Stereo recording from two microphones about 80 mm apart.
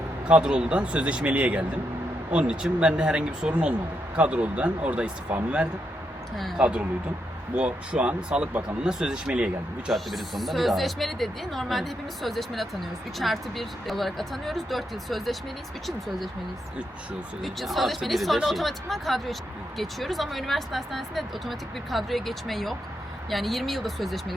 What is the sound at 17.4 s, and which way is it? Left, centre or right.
Speech, centre.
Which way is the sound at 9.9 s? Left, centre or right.
Centre.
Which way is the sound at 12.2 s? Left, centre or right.
Centre.